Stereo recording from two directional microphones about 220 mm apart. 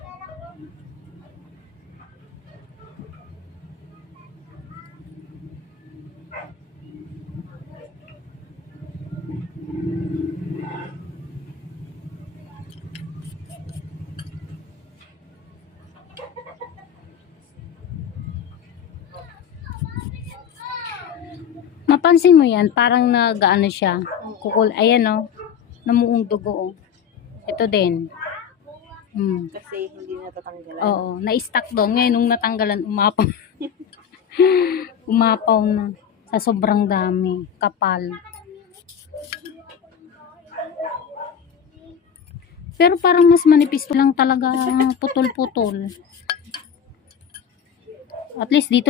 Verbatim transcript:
Mapansin mo yan, parang nag-ano siya, kukul, ayan o, oh, namuong dugo o. Oh. Ito din. Hmm. Kasi hindi natatanggalan. Oo, na-stuck doon. Ngayon, nung natanggalan, umapaw. Umapaw na. Sa sobrang dami. Kapal. Pero parang mas manipis lang talaga, putol-putol. At least dito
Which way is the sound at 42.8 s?
45° left (ahead or behind).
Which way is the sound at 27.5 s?
45° left (ahead or behind).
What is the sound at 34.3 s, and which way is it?
A woman's voice, 45° left (ahead or behind).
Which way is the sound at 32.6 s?
45° left (ahead or behind).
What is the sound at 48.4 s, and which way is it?
A woman's voice, 50° left (ahead or behind).